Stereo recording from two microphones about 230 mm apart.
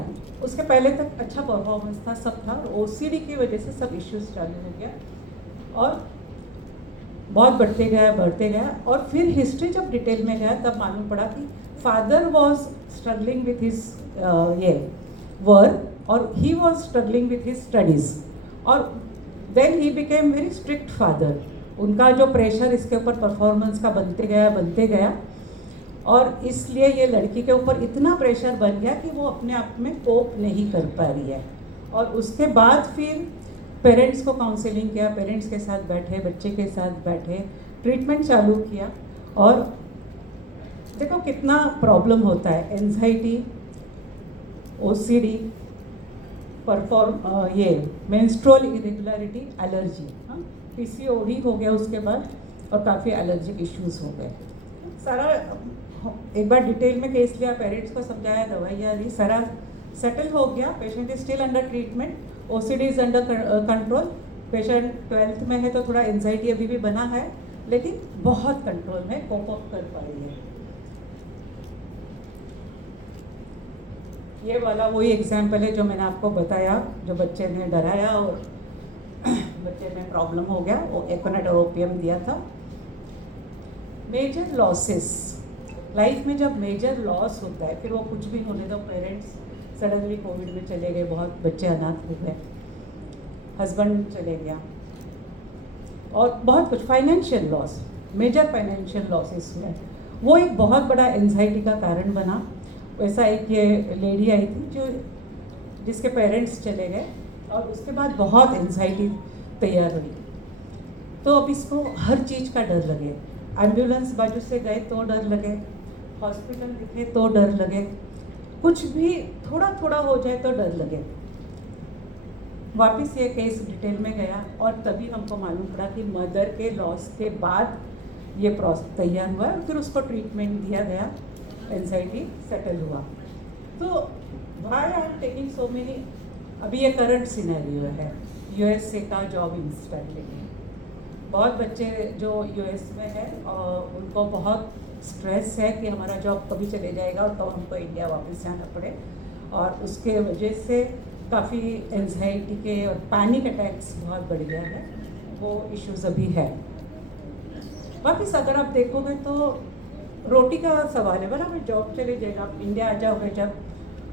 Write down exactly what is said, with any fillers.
उसके पहले तक अच्छा परफॉर्मेंस था, सब था, और ओसीडी की वजह से सब इश्यूज चालू हो गया और बहुत बढ़ते गया बढ़ते गया और फिर हिस्ट्री जब डिटेल में गया तब मालूम पड़ा कि father was struggling with his ये वर्क और he was struggling with his studies और then he became very strict father. उनका जो प्रेशर इसके ऊपर परफॉर्मेंस का बनते गया बनते गया और इसलिए ये लड़की के ऊपर इतना प्रेशर बन गया कि वो अपने आप में कोप नहीं कर पा रही है। और उसके बाद फिर पेरेंट्स को काउंसलिंग किया, पेरेंट्स के साथ बैठे, बच्चे के साथ बैठे, ट्रीटमेंट चालू किया। और देखो कितना प्रॉब्लम होता है, एंजाइटी, ओसीडी, परफॉर्म ये मेंस्ट्रुअल इरेगुलरिटी, एलर्जी, हाँ पीसीओडी हो गया उसके बाद और काफ़ी एलर्जिक इश्यूज हो गए। सारा एक बार डिटेल में केस लिया, पेरेंट्स को समझाया, दवाइयाँ दी, सारा सेटल हो गया। Patient is still under treatment, OCD is under control. Patient twelfth में है तो थोड़ा एंजाइटी अभी भी बना है लेकिन बहुत कंट्रोल में कोप अप कर पा रही है। ये वाला वही एग्जाम्पल है जो मैंने आपको बताया, जो बच्चे ने डराया और बच्चे में प्रॉब्लम हो गया, वो एकोनेट और ओपियम दिया था। मेजर लॉसेस, लाइफ में जब मेजर लॉस होता है, फिर वो कुछ भी होने दो, पेरेंट्स सडनली कोविड में चले गए, बहुत बच्चे अनाथ हो गए, हस्बैंड चले गया और बहुत कुछ, financial loss, major financial losses हुए, वो एक बहुत बड़ा एंजाइटी का कारण बना। वैसा एक ये लेडी आई थी जो जिसके पेरेंट्स चले गए और उसके बाद बहुत एंजाइटी तैयार हुई, तो अब इसको हर चीज़ का डर लगे। एम्बुलेंस बाजू से गए तो डर लगे, हॉस्पिटल दिखे तो डर लगे, कुछ भी थोड़ा थोड़ा हो जाए तो डर लगे। वापस ये केस डिटेल में गया और तभी हमको मालूम पड़ा कि मदर के लॉस के बाद ये प्रोसेस तैयार हुआ और फिर उसको ट्रीटमेंट दिया गया, एंजाइटी सेटल हुआ। तो why I am taking so many, अभी ये करंट सिनेरियो है यूएसए का जॉब इंस्टेबिलिटी। बहुत बच्चे जो यूएस में है और उनको बहुत स्ट्रेस है कि हमारा जॉब कभी चले जाएगा और तो हमको इंडिया वापस जाना पड़े, और उसके वजह से काफ़ी एंजाइटी के और पैनिक अटैक्स बहुत बढ़ गया है, वो इश्यूज अभी है। वापस अगर आप देखोगे तो रोटी का सवाल है, बराबर जॉब चले जाएगा, आप इंडिया आ जाओगे जब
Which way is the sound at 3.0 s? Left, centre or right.
Right.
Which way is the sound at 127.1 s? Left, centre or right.
Right.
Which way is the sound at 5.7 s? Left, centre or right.
Right.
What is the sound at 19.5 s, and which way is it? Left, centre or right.
Speech, right.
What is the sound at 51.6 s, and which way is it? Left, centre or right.
A woman's voice, right.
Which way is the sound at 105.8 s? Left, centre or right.
Right.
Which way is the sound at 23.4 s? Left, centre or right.
Right.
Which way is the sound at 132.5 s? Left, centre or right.
Right.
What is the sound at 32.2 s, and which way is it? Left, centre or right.
A woman's voice, right.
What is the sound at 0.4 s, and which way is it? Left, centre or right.
Speech, right.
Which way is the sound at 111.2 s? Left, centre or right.
Right.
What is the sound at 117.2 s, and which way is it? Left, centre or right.
A woman's voice, right.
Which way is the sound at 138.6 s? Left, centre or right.
Right.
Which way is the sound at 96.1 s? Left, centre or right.
Right.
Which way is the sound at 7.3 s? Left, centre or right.
Right.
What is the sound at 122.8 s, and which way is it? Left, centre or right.
A woman's voice, right.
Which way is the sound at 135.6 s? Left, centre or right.
Right.